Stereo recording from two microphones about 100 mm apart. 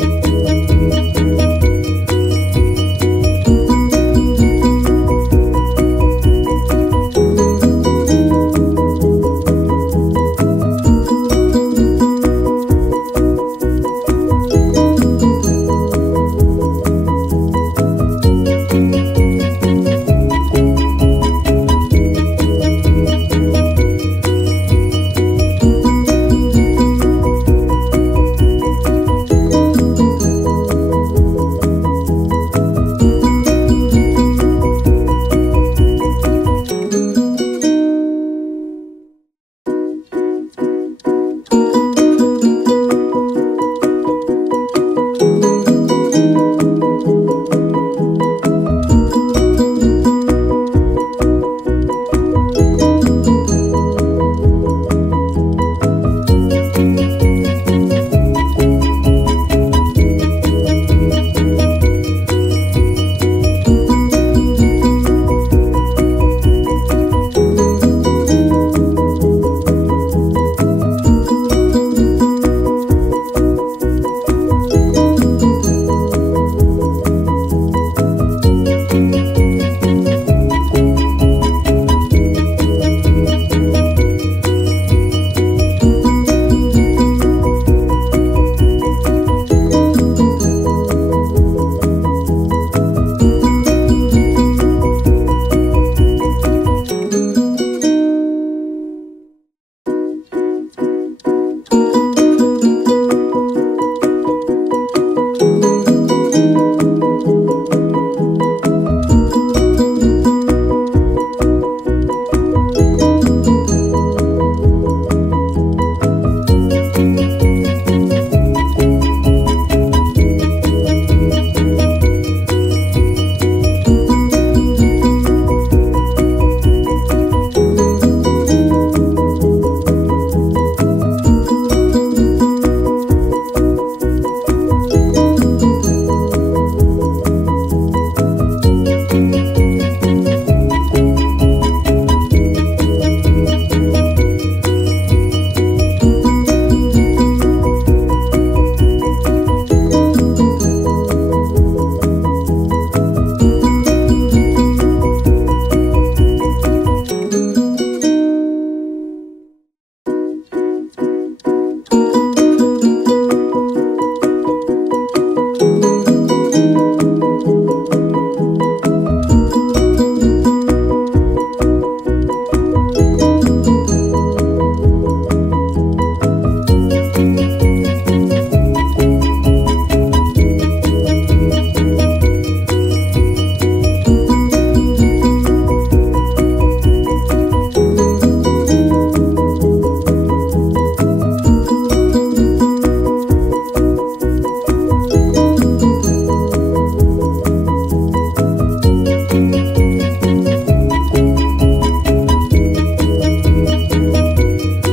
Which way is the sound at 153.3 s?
5° left (ahead or behind).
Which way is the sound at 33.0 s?
5° left (ahead or behind).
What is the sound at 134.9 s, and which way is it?
Music, centre (ahead or behind).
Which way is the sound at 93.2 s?
5° left (ahead or behind).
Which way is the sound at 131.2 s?
5° left (ahead or behind).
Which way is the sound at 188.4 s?
Centre (ahead or behind).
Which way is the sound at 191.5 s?
5° left (ahead or behind).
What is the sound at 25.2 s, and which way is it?
Music, 5° left (ahead or behind).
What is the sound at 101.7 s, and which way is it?
Music, 10° left (ahead or behind).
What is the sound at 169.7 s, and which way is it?
Music, 5° left (ahead or behind).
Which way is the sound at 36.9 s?
5° left (ahead or behind).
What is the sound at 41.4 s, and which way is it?
Music, 10° left (ahead or behind).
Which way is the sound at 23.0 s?
5° right (ahead or behind).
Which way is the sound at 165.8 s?
5° left (ahead or behind).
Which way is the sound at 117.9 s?
5° right (ahead or behind).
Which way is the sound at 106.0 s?
Centre (ahead or behind).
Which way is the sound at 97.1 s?
5° left (ahead or behind).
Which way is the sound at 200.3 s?
5° right (ahead or behind).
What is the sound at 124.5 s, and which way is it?
Music, 5° left (ahead or behind).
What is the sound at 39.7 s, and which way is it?
Music, 15° right (ahead or behind).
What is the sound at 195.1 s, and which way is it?
Music, centre (ahead or behind).